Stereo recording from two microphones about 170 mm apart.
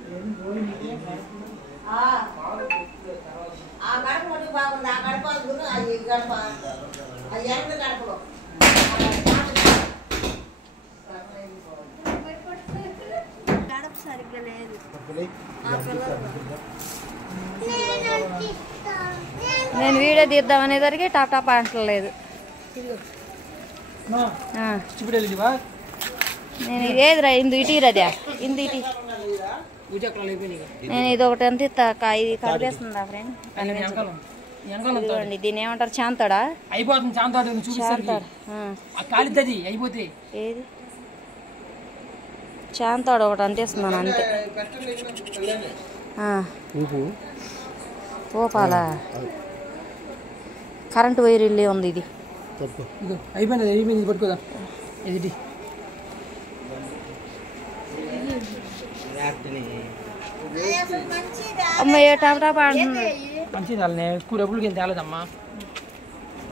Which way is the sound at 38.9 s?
45° right (ahead or behind).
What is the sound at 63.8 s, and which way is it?
Speech, 20° left (ahead or behind).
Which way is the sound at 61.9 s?
Centre (ahead or behind).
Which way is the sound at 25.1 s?
15° right (ahead or behind).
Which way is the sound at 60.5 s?
40° right (ahead or behind).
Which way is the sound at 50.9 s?
5° left (ahead or behind).